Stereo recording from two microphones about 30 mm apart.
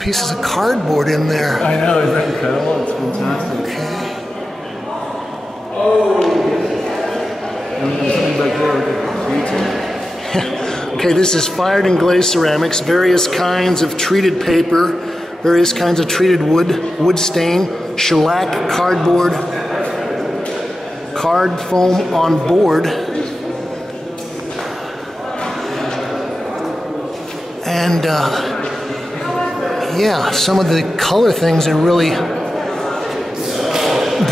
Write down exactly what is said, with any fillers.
Pieces of cardboard in there. I know, isn't that incredible? It's fantastic. Okay. Oh! And there's something back there. Okay, this is fired and glazed ceramics, various kinds of treated paper, various kinds of treated wood, wood stain, shellac, cardboard, card foam on board, and uh, yeah, some of the color things are really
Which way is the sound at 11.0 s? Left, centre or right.
Centre.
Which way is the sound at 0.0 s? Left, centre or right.
Centre.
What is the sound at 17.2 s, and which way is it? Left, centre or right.
A man's voice, centre.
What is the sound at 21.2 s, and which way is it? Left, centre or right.
Speech, centre.